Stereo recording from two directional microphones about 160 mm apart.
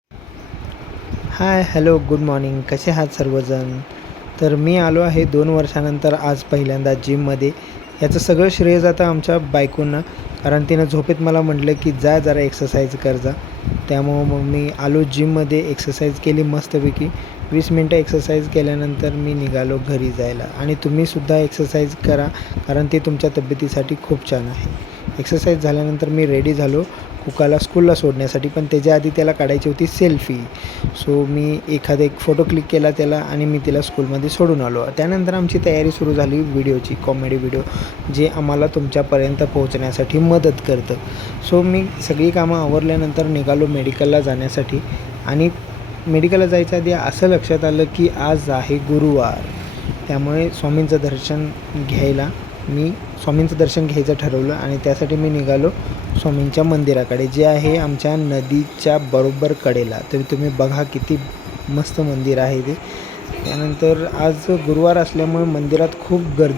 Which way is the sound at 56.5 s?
25° left (ahead or behind).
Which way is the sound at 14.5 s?
25° left (ahead or behind).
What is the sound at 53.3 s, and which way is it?
Speech, 15° left (ahead or behind).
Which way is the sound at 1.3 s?
20° left (ahead or behind).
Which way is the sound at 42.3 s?
20° left (ahead or behind).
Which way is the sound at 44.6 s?
20° left (ahead or behind).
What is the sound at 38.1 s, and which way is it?
Speech, 20° left (ahead or behind).